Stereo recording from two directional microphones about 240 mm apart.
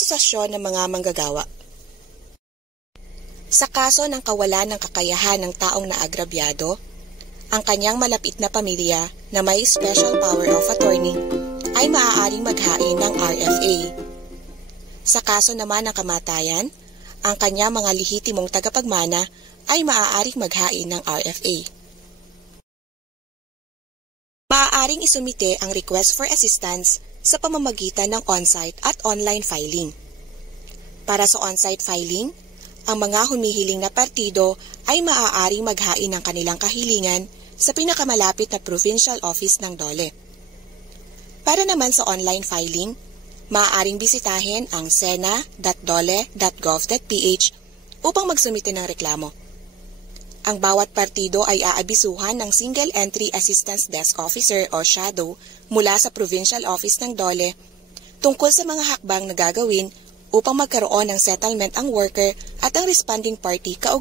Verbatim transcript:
sitwasyon ng mga manggagawa. Sa kaso ng kawalan ng kakayahan ng taong naagrabyado, ang kanyang malapit na pamilya na may special power of attorney ay maaaring maghain ng R F A. Sa kaso naman ng kamatayan, ang kanyang mga lehitimong tagapagmana ay maaaring maghain ng R F A. Maaaring isumite ang request for assistance sa pamamagitan ng on-site at online filing. Para sa on-site filing, ang mga humihiling na partido ay maaaring maghain ng kanilang kahilingan sa pinakamalapit na provincial office ng D O L E. Para naman sa online filing, maaaring bisitahin ang sena dot dole dot gov dot ph upang magsumite ng reklamo. Ang bawat partido ay aabisuhan ng Single Entry Assistance Desk Officer o SHADO mula sa Provincial Office ng D O L E tungkol sa mga hakbang na gagawin upang magkaroon ng settlement ang worker at ang responding party kaugnay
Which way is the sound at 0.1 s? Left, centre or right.
Centre.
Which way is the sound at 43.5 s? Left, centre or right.
Centre.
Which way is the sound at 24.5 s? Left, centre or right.
Centre.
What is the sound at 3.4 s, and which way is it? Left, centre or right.
A woman's voice, centre.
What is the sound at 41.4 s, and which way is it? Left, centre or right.
A woman's voice, centre.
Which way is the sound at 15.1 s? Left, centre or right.
Centre.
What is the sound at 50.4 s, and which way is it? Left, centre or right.
A woman's voice, centre.